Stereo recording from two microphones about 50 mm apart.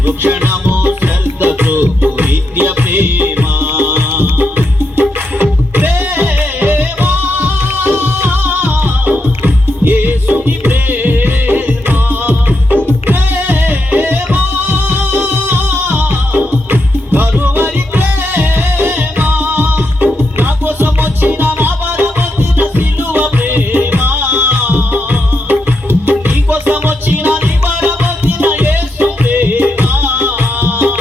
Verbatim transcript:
క్షణము శ్రద్ధ చూపు నిత్య ప్రేమ ప్రేమ యేసుని ప్రేమ ప్రేమ కలువరి ప్రేమ నా కోసం వచ్చిన నా బలవంతిన సిలువ ప్రేమ నీ కోసం వచ్చిన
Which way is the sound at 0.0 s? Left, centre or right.
Right.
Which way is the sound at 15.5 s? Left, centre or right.
Right.